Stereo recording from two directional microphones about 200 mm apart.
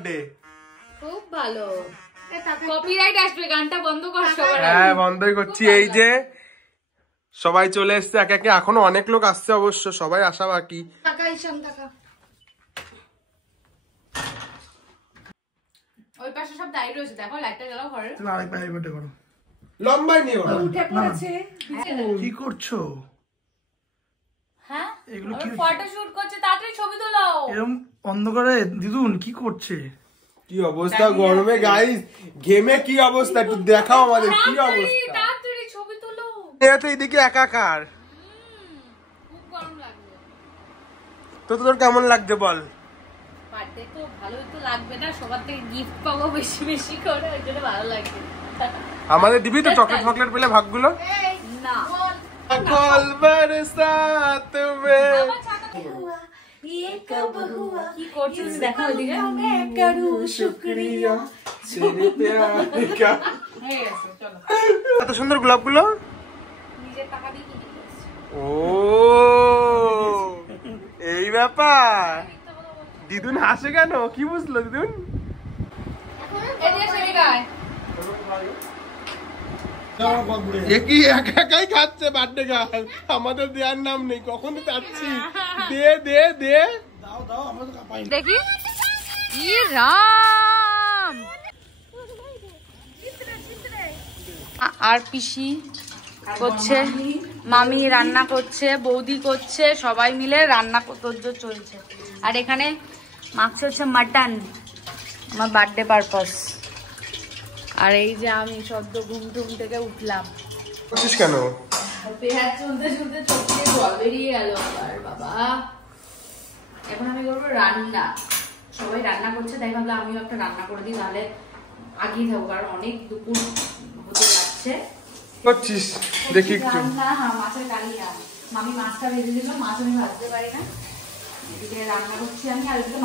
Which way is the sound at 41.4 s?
25° left (ahead or behind).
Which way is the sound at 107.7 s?
50° left (ahead or behind).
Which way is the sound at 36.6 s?
15° left (ahead or behind).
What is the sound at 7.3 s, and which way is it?
Speech, centre (ahead or behind).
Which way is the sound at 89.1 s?
Centre (ahead or behind).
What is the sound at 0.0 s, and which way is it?
A woman's voice, centre (ahead or behind).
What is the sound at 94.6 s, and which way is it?
A woman's voice, 5° left (ahead or behind).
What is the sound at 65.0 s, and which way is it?
A woman's voice, 10° left (ahead or behind).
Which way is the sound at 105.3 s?
10° left (ahead or behind).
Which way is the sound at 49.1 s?
10° left (ahead or behind).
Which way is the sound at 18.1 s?
15° left (ahead or behind).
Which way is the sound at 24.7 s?
5° left (ahead or behind).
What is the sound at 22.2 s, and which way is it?
A woman's voice, 10° left (ahead or behind).